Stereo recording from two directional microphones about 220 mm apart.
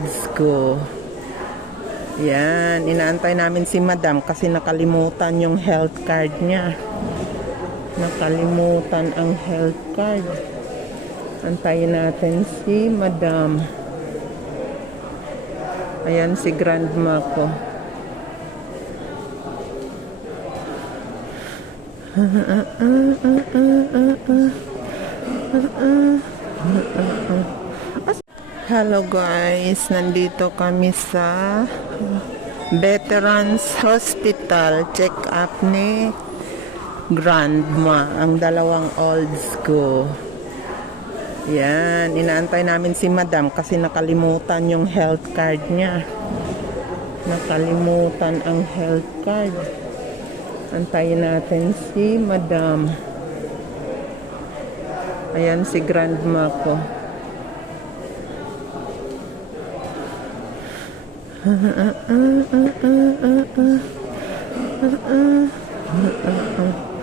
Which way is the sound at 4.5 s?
40° right (ahead or behind).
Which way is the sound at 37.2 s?
60° right (ahead or behind).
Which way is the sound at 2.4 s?
65° right (ahead or behind).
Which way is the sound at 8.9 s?
35° right (ahead or behind).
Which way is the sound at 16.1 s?
50° right (ahead or behind).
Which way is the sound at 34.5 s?
70° right (ahead or behind).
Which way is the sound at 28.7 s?
45° right (ahead or behind).